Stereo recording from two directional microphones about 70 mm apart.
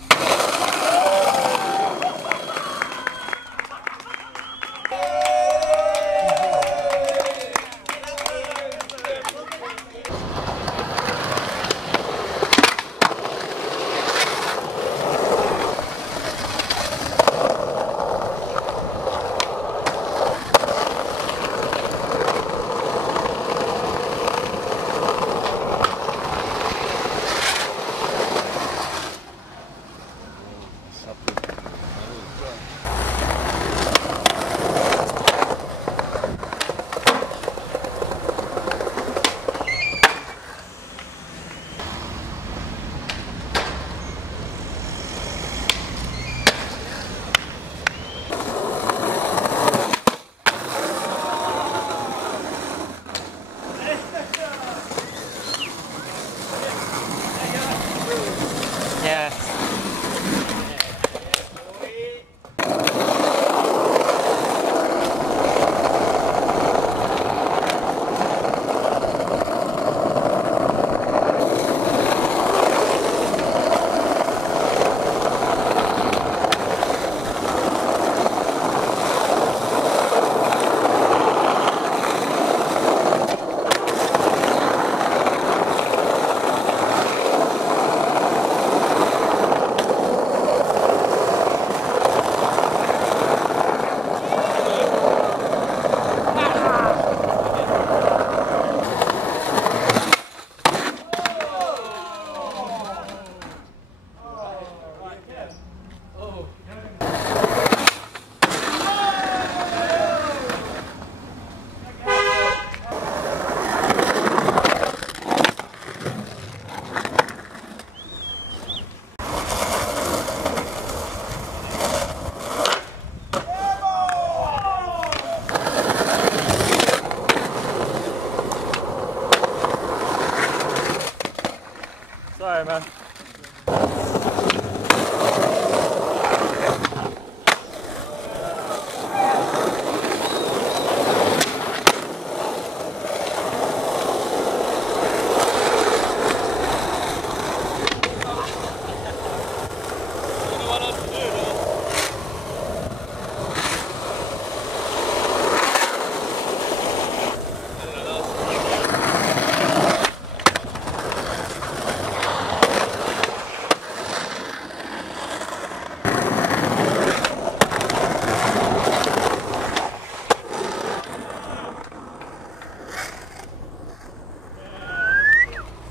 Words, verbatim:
Sorry, man.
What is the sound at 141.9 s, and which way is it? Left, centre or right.
Skateboard, centre.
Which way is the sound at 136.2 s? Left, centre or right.
Centre.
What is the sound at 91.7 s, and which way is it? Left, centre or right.
Vehicle, centre.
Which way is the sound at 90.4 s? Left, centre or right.
Centre.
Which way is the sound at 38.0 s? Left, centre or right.
Right.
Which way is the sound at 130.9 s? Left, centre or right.
Left.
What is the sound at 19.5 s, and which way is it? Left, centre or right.
Skateboard, centre.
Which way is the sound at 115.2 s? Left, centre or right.
Centre.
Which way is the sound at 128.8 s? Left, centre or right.
Centre.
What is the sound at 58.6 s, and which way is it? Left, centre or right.
Vehicle, centre.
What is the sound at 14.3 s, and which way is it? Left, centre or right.
Vehicle, centre.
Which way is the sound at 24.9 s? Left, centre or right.
Left.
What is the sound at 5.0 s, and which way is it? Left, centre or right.
Music, centre.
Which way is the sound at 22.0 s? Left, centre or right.
Left.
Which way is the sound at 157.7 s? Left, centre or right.
Centre.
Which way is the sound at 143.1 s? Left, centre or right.
Centre.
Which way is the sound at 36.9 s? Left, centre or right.
Centre.